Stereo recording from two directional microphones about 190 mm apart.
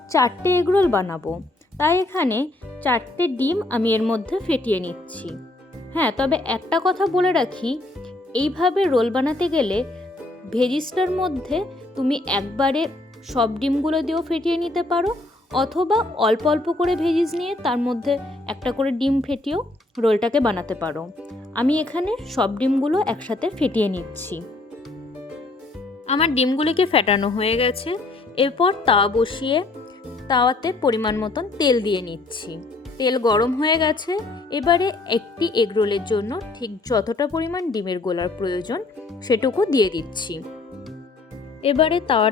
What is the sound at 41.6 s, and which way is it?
A woman's voice, 30° left (ahead or behind).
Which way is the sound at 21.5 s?
5° left (ahead or behind).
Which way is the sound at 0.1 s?
15° left (ahead or behind).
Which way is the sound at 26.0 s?
30° left (ahead or behind).